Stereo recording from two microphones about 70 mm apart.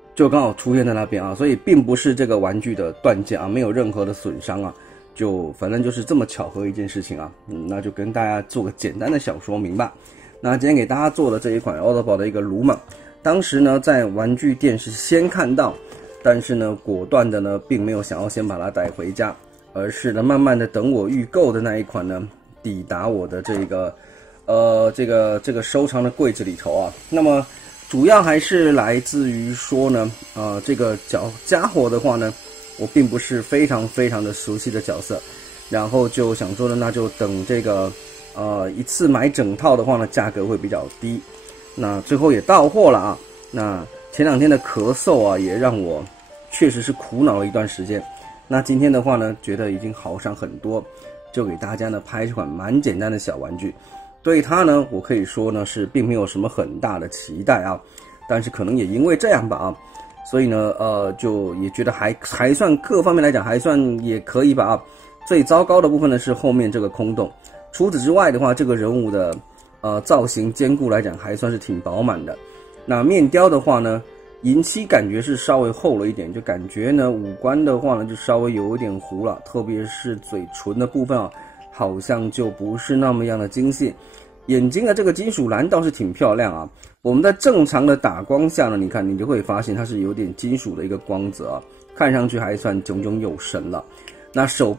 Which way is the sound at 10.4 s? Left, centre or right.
Right.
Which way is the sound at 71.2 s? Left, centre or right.
Right.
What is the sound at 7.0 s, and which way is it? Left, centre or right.
Speech, right.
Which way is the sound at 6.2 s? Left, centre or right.
Centre.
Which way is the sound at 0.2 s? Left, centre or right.
Right.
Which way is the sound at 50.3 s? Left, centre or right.
Right.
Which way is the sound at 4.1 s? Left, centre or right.
Right.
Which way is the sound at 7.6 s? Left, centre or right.
Centre.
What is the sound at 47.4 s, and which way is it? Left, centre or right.
Speech, right.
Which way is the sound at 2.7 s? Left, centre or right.
Centre.